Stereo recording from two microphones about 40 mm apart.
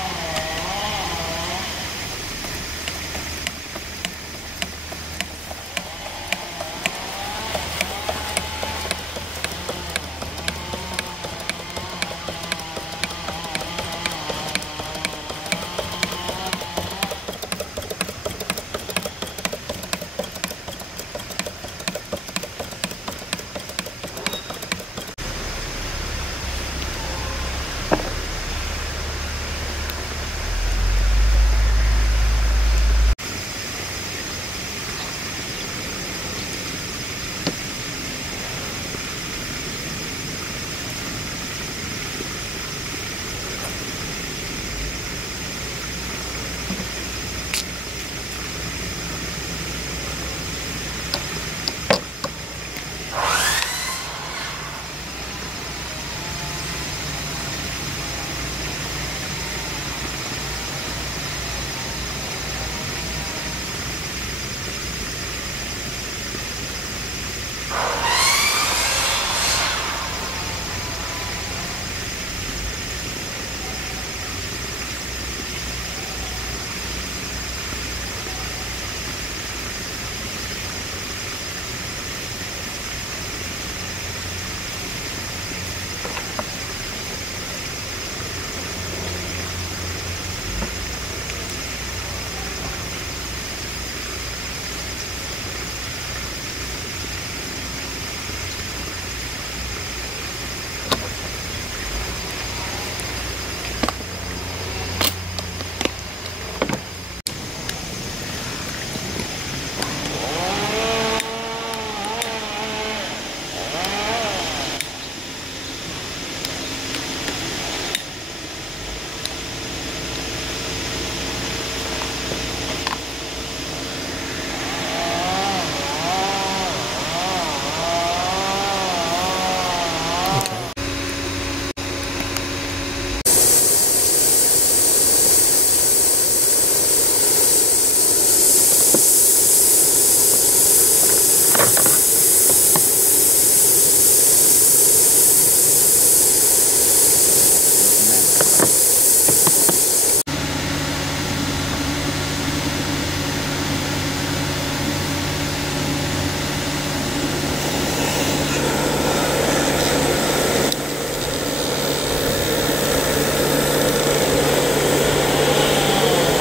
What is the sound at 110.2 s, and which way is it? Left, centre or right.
Chainsaw, right.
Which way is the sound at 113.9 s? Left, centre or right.
Right.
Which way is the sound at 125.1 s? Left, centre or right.
Centre.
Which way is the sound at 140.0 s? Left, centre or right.
Centre.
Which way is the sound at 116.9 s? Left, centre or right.
Centre.